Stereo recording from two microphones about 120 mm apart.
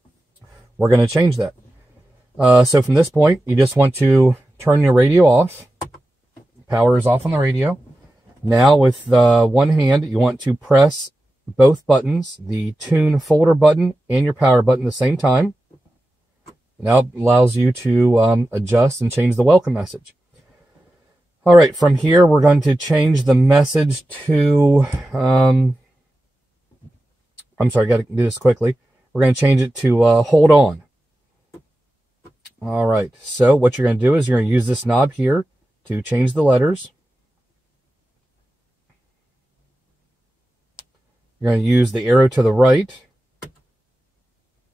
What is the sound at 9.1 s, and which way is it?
Speech, centre (ahead or behind).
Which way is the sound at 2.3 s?
5° right (ahead or behind).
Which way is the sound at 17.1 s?
20° right (ahead or behind).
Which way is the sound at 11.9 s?
10° right (ahead or behind).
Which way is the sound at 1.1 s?
20° right (ahead or behind).